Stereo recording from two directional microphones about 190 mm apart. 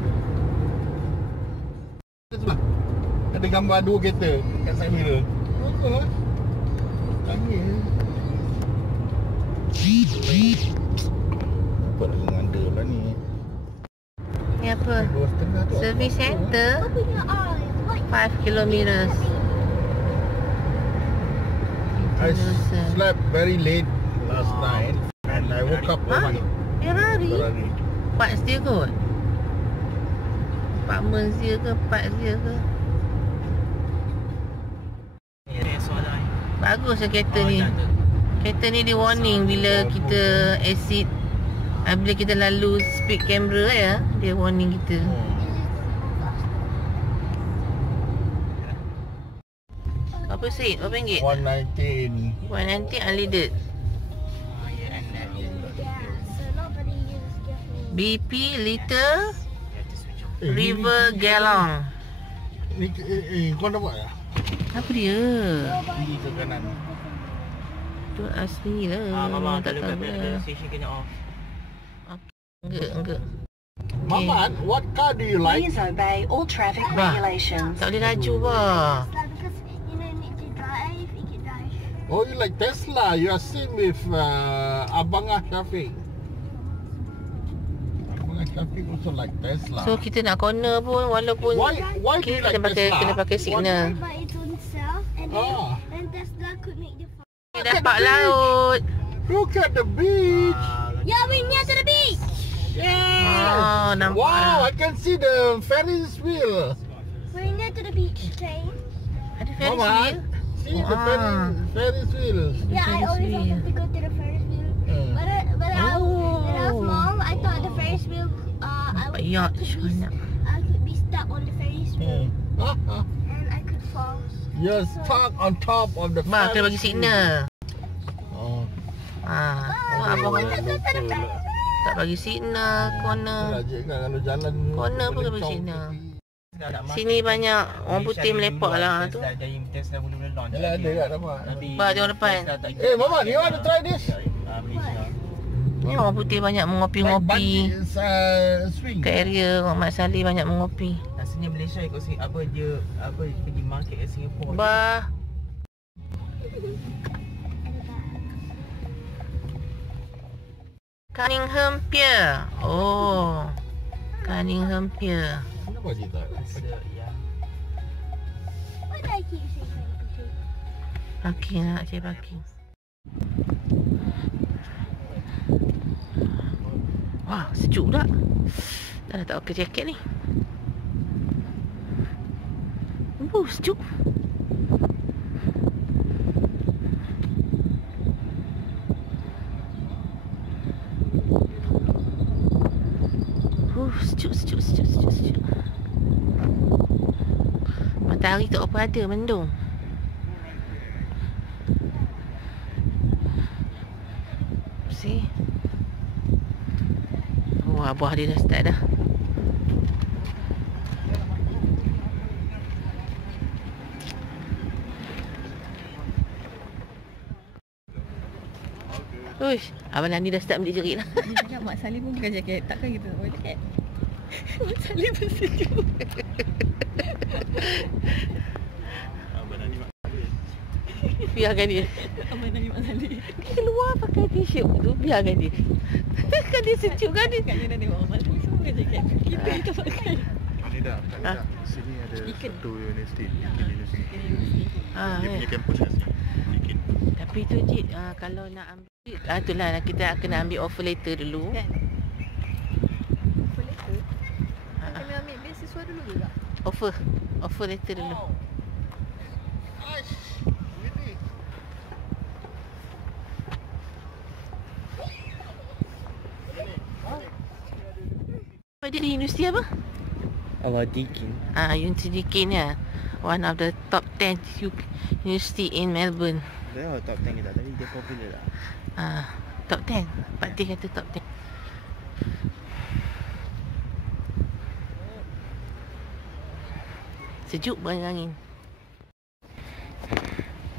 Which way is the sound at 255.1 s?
15° right (ahead or behind).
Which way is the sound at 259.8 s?
50° right (ahead or behind).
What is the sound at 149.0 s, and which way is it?
Speech, 5° left (ahead or behind).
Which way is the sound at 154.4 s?
5° right (ahead or behind).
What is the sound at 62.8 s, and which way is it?
A man's voice, 20° left (ahead or behind).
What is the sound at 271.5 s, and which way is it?
Speech, 10° right (ahead or behind).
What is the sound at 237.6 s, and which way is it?
Speech, 35° right (ahead or behind).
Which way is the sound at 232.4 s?
65° right (ahead or behind).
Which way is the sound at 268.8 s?
Centre (ahead or behind).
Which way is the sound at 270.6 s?
60° right (ahead or behind).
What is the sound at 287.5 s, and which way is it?
Speech, 5° right (ahead or behind).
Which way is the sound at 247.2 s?
5° left (ahead or behind).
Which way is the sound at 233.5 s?
Centre (ahead or behind).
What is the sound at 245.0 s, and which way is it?
Speech, 5° left (ahead or behind).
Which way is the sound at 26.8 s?
Centre (ahead or behind).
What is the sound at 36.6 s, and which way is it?
Speech, 5° left (ahead or behind).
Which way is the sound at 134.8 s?
Centre (ahead or behind).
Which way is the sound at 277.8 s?
15° right (ahead or behind).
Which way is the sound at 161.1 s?
5° right (ahead or behind).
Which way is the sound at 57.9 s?
Centre (ahead or behind).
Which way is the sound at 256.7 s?
5° left (ahead or behind).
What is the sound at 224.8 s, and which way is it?
Speech, 55° right (ahead or behind).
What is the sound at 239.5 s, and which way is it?
Speech, 40° right (ahead or behind).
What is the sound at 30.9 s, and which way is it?
Speech, centre (ahead or behind).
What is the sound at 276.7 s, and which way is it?
Speech, 60° right (ahead or behind).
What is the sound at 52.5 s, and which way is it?
Speech, 5° right (ahead or behind).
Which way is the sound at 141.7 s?
Centre (ahead or behind).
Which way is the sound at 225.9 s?
5° left (ahead or behind).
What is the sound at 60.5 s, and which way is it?
Speech, 10° right (ahead or behind).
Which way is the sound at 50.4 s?
Centre (ahead or behind).